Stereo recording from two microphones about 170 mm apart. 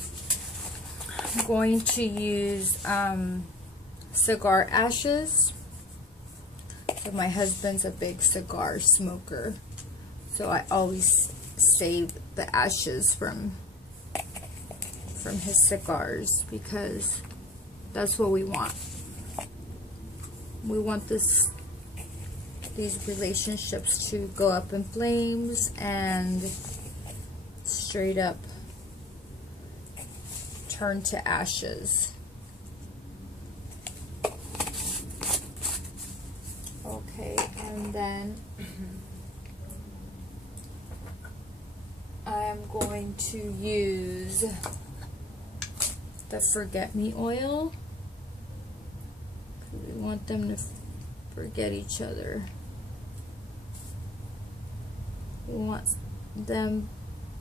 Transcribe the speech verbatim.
I'm going to use um, cigar ashes. So my husband's a big cigar smoker, so I always save the ashes from from his cigars because that's what we want. We want this these relationships to go up in flames and straight up turn to ashes. Okay, and then I'm going to use the Forget Me oil. We want them to forget each other. We want them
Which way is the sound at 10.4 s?
20° left (ahead or behind).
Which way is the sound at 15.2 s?
10° left (ahead or behind).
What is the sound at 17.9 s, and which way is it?
Speech, 10° left (ahead or behind).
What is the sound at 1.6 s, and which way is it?
A woman's voice, 10° left (ahead or behind).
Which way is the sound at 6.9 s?
20° left (ahead or behind).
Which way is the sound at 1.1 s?
Centre (ahead or behind).